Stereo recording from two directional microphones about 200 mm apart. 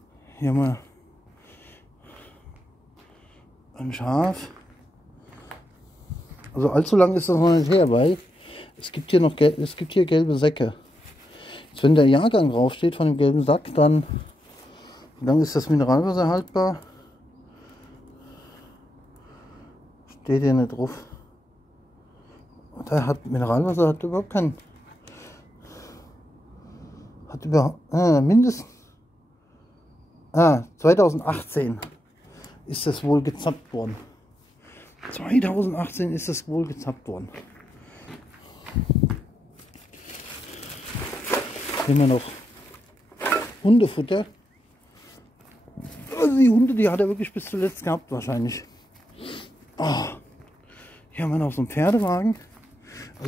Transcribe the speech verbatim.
Hier haben wir ein Schaf. Also allzu lang ist das noch nicht her, weil es gibt hier noch gelb, es gibt hier gelbe Säcke. Jetzt, wenn der Jahrgang draufsteht von dem gelben Sack, dann, dann ist das Mineralwasser haltbar. Steht hier nicht drauf. Da hat Mineralwasser hat überhaupt keinen. Hat überhaupt äh, mindestens. Ah, zweitausendachtzehn ist das wohl gezappt worden. zweitausendachtzehn ist das wohl gezappt worden. Hier haben wir noch Hundefutter. Also die Hunde, die hat er wirklich bis zuletzt gehabt wahrscheinlich. Oh, hier haben wir noch so einen Pferdewagen.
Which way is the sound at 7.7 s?
30° left (ahead or behind).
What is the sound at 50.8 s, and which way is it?
Speech, 10° left (ahead or behind).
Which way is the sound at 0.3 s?
15° left (ahead or behind).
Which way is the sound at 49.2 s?
25° left (ahead or behind).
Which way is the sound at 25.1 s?
15° left (ahead or behind).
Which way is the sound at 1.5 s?
10° left (ahead or behind).